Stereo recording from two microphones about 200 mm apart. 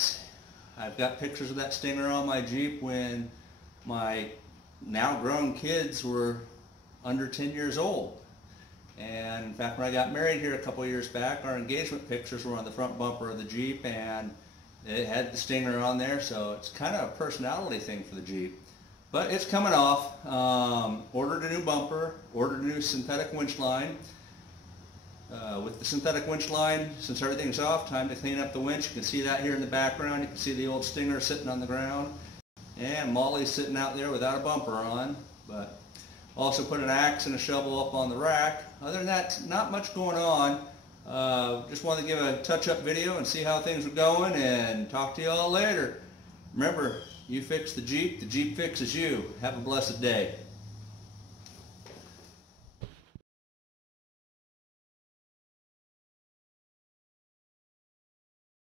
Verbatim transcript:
I've got pictures of that Stinger on my Jeep when my now grown kids were under ten years old. And in fact, when I got married here a couple years back, our engagement pictures were on the front bumper of the Jeep, and it had the Stinger on there, so it's kind of a personality thing for the Jeep. But it's coming off. Um, ordered a new bumper, ordered a new synthetic winch line. Uh, with the synthetic winch line, since everything's off, time to clean up the winch. You can see that here in the background. You can see the old Stinger sitting on the ground. And Molly's sitting out there without a bumper on. But also put an axe and a shovel up on the rack. Other than that, not much going on. Uh, just wanted to give a touch-up video and see how things are going, and talk to you all later. Remember, you fix the Jeep, the Jeep fixes you. Have a blessed day.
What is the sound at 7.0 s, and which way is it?
Speech, 15° left (ahead or behind).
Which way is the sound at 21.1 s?
15° left (ahead or behind).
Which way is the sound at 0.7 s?
15° left (ahead or behind).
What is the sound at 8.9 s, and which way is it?
Speech, 15° left (ahead or behind).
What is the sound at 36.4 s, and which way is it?
Speech, 15° left (ahead or behind).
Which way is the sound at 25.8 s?
15° left (ahead or behind).